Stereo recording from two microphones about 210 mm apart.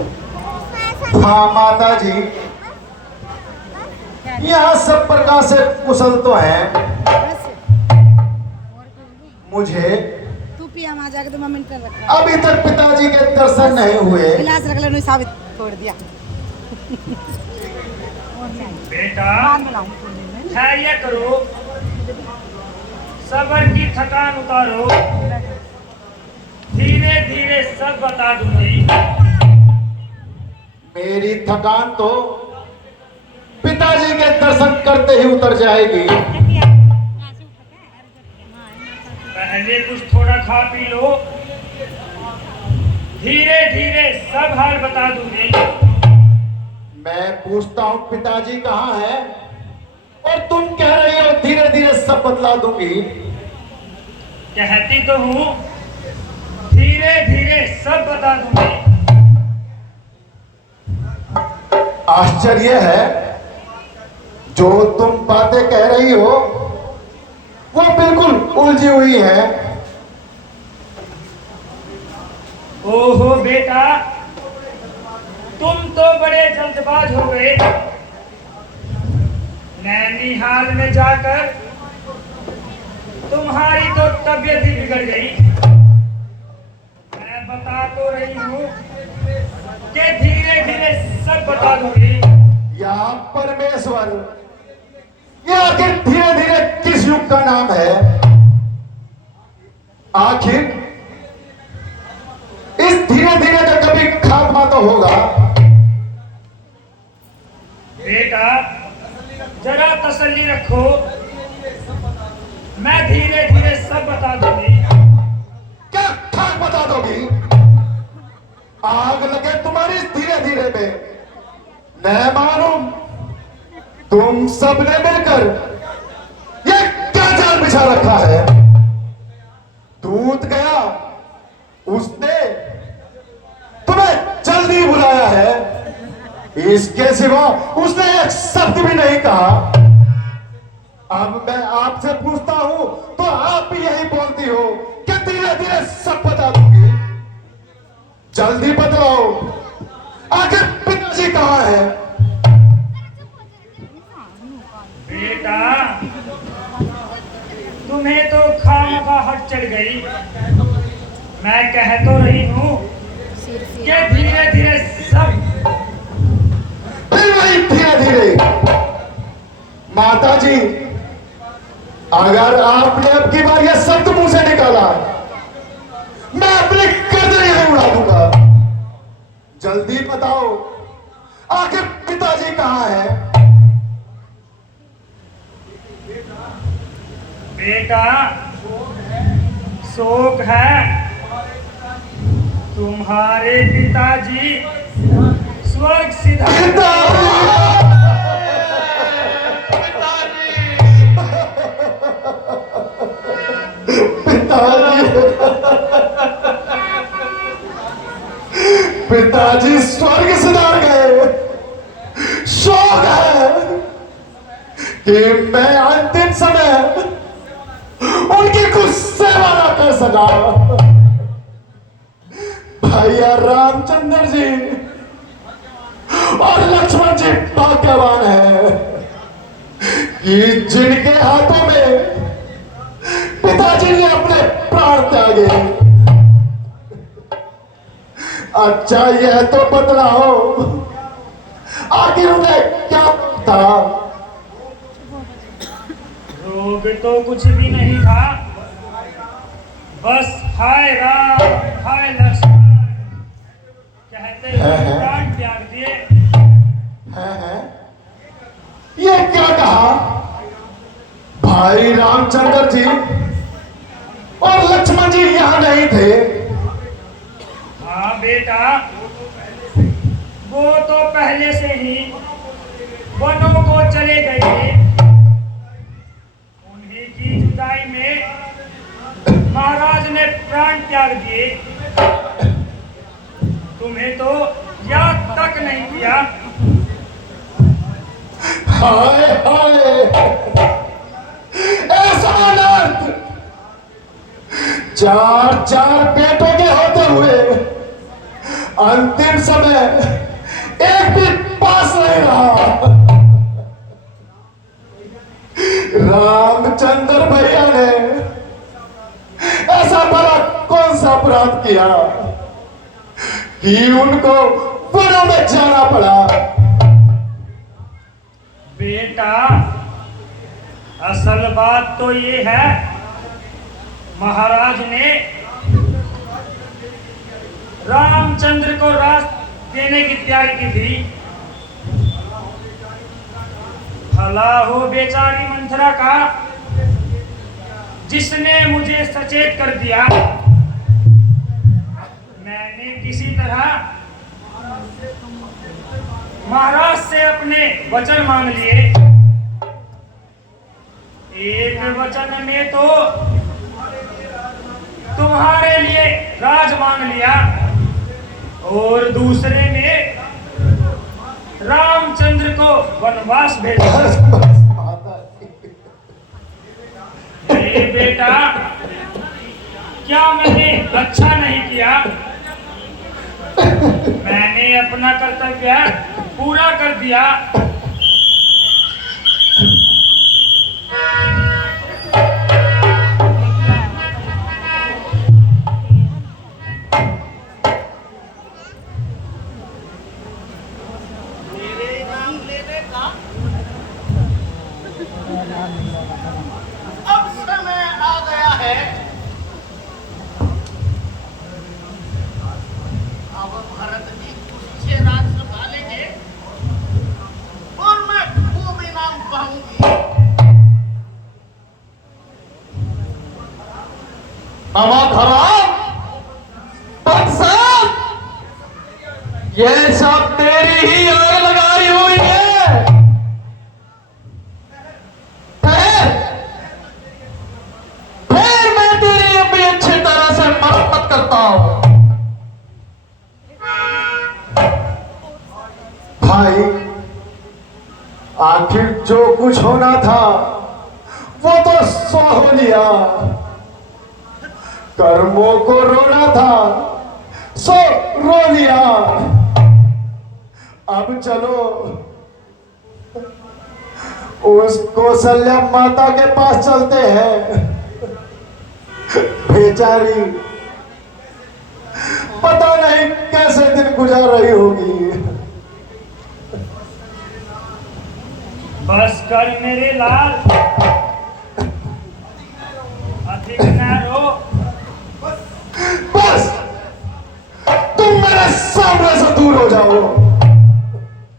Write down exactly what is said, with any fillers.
हाँ माता जी, यहाँ सब प्रकार से कुशल तो है। मुझे अभी तक पिताजी के दर्शन नहीं हुए। गिलास रख ले, साबित छोड़ दिया। बेटा धैर्य करो, सबर की थकान उतारो, धीरे धीरे सब बता दूंगी। मेरी थकान तो पिताजी के दर्शन करते ही उतर जाएगी। पहले कुछ थोड़ा खा पी लो, धीरे धीरे सब हाल बता दूंगी। मैं पूछता हूँ पिताजी कहाँ है, और तुम कह रही हो धीरे धीरे सब बतला दूंगी। कहती तो हूँ धीरे धीरे सब बता दूंगी। आश्चर्य है, जो तुम बातें कह रही हो वो बिल्कुल उलझी हुई है। ओहो बेटा, तुम तो बड़े जल्दबाज हो गए। नैनीहाल में जाकर तुम्हारी तो तबीयत ही बिगड़ गई। मैं बता तो रही हूँ कि धीरे धीरे सब बता दूंगी। या परमेश्वर, ये आखिर धीरे धीरे किस युग का नाम है? आखिर इस धीरे धीरे का कभी खात्मा तो होगा। बेटा जरा तसल्ली रखो, मैं धीरे धीरे सब बता दूंगी। क्या ठाक बता दोगी? आग लगे तुम्हारी इस धीरे धीरे पे। मैं मालूम तुम सबने मिलकर ये क्या जाल बिछा रखा है। दूध गया, उसने तुम्हें जल्दी बुलाया है, इसके सिवा उसने एक शब्द भी नहीं कहा। अब मैं आपसे पूछता हूं तो आप भी यही बोलती हो कि धीरे धीरे सब बता दूंगी। जल्दी बतलाओ, आखिर पिताजी कहाँ है? बेटा तुम्हें तो खामखा हट चढ़ गई। मैं कह तो रही हूँ कि धीरे धीरे सब। धीरे धीरे माता जी, अगर आपने अब की बार यह शब्द मुंह से निकाला, मैं अपने गर्दन यहीं उड़ा दूंगा। जल्दी बताओ, आखिर पिताजी कहाँ है? बेटा शोक है, तुम्हारे पिताजी स्वर्ग सिधारे। पिताजी पिताजी स्वर्ग सिधार गए। शोक है कि मैं अंतिम समय उनकी कुछ सेवा न कर सका। भैया रामचंद्र जी और लक्ष्मण जी भाग्यवान है कि जिनके हाथों में पिताजी ने अपने प्राण त्यागे। अच्छा यह तो बतलाओ, आखिर उन्हें क्या था? रोग तो कुछ भी नहीं था, बस हाय राम हाय लक्ष्मण कहते प्राण त्याग दिए। ये क्या कहा भाई रामचंद्र जी और लक्ष्मण जी यहां नहीं थे? हाँ बेटा, वो तो पहले से ही वनों को चले गए। उन्हीं की जुदाई में महाराज ने प्राण त्याग दिए। तुम्हें तो याद तक नहीं किया। हाय हाय, ऐसा अनर्थ चार चार बेटों के होते हुए अंतिम समय एक भी पास नहीं रहा। रामचंद्र भैया ने ऐसा बड़ा कौन सा अपराध किया कि उनको वनों में जाना पड़ा? बेटा, असल बात तो ये है, महाराज ने रामचंद्र को राज देने की तैयारी की थी। भला हो बेचारी मंथरा का, जिसने मुझे सचेत कर दिया। मैंने किसी तरह महाराज से अपने वचन मांग लिए। एक वचन में तो तुम्हारे लिए राज मांग लिया और दूसरे में रामचंद्र को वनवास भेजा। बेटा, क्या मैंने अच्छा नहीं किया? मैंने अपना कर्तव्य पूरा कर दिया। अब समय आ गया है अब भरत जी खुशी से राज संभालेंगे और मैं खूब इनाम पाऊंगी। ये सब तेरी ही आग लगाई हुई है। भाई, आखिर जो कुछ होना था वो तो सो हो लिया। कर्मों को रोना था सो रो लिया। अब चलो उस कौशल्या माता के पास चलते हैं। बेचारी पता नहीं कैसे दिन गुजार रही होगी। बस कर मेरे लाल, अधिक ना रो। बस तुम मेरे सामने से दूर हो जाओ।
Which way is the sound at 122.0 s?
20° right (ahead or behind).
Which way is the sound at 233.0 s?
20° right (ahead or behind).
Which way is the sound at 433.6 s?
15° right (ahead or behind).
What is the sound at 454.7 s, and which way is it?
Speech, 20° right (ahead or behind).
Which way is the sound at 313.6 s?
20° right (ahead or behind).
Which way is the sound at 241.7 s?
20° right (ahead or behind).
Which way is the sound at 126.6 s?
20° right (ahead or behind).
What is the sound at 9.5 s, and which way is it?
Speech, 15° right (ahead or behind).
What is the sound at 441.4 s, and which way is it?
A man's voice, 20° right (ahead or behind).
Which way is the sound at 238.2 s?
20° right (ahead or behind).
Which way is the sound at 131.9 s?
15° right (ahead or behind).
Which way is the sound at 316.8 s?
20° right (ahead or behind).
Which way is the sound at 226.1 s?
25° right (ahead or behind).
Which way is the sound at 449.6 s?
20° right (ahead or behind).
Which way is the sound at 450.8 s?
20° right (ahead or behind).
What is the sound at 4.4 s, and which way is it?
Speech, 15° right (ahead or behind).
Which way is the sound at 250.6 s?
20° right (ahead or behind).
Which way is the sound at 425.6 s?
15° right (ahead or behind).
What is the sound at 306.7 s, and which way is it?
A man's voice, 20° right (ahead or behind).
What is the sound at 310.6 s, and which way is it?
Music, 20° right (ahead or behind).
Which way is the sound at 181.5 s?
15° right (ahead or behind).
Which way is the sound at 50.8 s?
60° right (ahead or behind).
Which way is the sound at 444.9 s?
20° right (ahead or behind).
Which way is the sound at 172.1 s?
20° right (ahead or behind).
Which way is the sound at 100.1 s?
20° right (ahead or behind).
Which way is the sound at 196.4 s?
15° right (ahead or behind).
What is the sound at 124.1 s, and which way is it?
Speech, 15° right (ahead or behind).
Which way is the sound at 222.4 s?
20° right (ahead or behind).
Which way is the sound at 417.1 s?
15° right (ahead or behind).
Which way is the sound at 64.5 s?
20° right (ahead or behind).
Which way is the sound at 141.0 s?
15° right (ahead or behind).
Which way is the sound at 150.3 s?
20° right (ahead or behind).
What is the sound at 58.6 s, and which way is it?
Music, 15° right (ahead or behind).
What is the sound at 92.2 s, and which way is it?
Music, 20° right (ahead or behind).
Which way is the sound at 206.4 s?
15° right (ahead or behind).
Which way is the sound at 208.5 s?
15° right (ahead or behind).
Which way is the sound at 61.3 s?
15° right (ahead or behind).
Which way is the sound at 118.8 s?
20° right (ahead or behind).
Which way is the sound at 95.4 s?
20° right (ahead or behind).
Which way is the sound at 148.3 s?
20° right (ahead or behind).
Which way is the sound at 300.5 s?
25° right (ahead or behind).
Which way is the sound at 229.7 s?
20° right (ahead or behind).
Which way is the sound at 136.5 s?
15° right (ahead or behind).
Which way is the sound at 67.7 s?
20° right (ahead or behind).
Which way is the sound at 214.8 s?
15° right (ahead or behind).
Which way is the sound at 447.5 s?
20° right (ahead or behind).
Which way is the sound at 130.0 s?
15° right (ahead or behind).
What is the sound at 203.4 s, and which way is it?
Music, 15° right (ahead or behind).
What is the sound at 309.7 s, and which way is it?
Battle cry, 20° right (ahead or behind).